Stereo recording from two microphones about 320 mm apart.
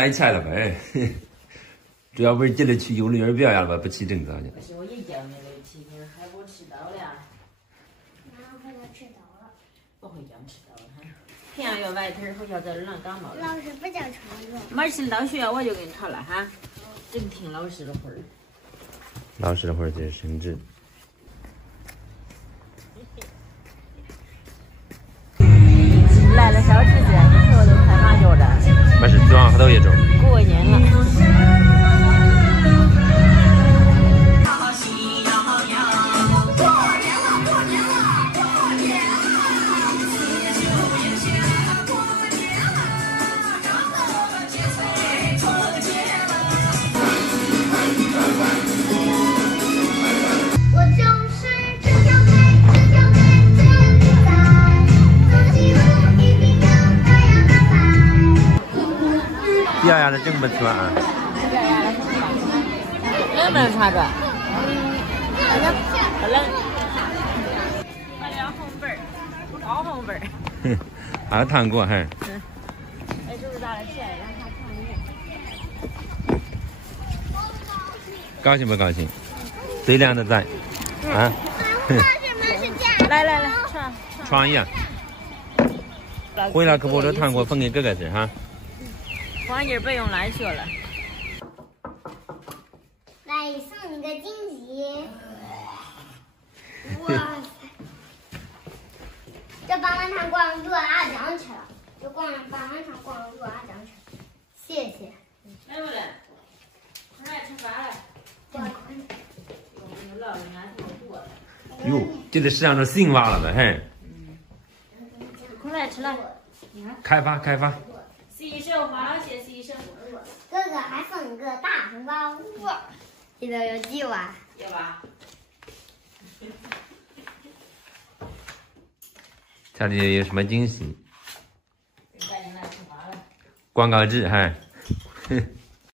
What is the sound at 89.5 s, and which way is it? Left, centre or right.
Speech, centre.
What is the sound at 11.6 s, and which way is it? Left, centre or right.
Speech, centre.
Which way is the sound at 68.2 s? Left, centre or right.
Centre.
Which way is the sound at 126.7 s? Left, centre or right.
Centre.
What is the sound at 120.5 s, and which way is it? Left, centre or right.
A child's voice, centre.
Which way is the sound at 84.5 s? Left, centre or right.
Right.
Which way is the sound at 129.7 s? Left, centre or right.
Centre.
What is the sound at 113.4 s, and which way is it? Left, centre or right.
Speech, right.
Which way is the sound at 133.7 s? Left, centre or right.
Centre.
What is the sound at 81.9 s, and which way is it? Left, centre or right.
Children playing, right.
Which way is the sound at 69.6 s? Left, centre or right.
Centre.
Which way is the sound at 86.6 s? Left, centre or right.
Centre.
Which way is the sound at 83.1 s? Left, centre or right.
Centre.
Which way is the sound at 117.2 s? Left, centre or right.
Centre.